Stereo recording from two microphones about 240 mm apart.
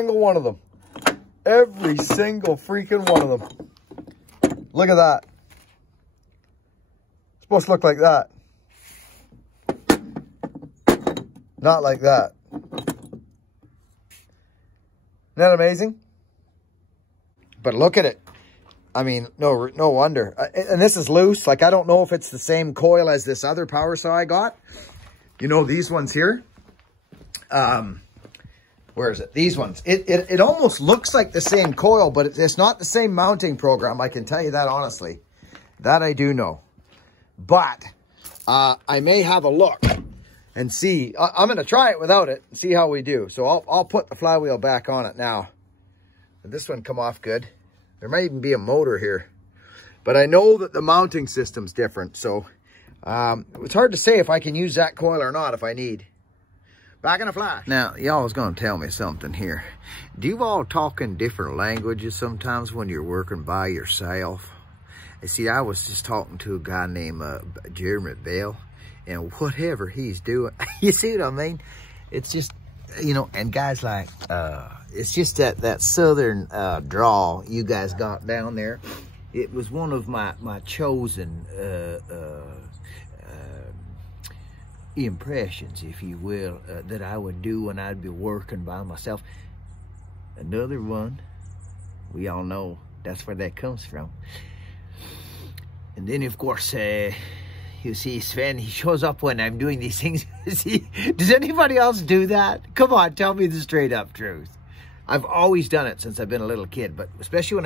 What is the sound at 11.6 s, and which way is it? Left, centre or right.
Speech, centre.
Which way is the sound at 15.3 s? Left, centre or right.
Centre.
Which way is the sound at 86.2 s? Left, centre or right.
Centre.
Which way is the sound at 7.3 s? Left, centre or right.
Centre.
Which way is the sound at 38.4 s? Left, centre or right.
Centre.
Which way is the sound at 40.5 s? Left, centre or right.
Centre.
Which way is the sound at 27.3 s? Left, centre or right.
Centre.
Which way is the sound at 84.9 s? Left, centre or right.
Centre.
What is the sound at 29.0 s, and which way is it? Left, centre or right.
Speech, centre.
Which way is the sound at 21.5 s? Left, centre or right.
Centre.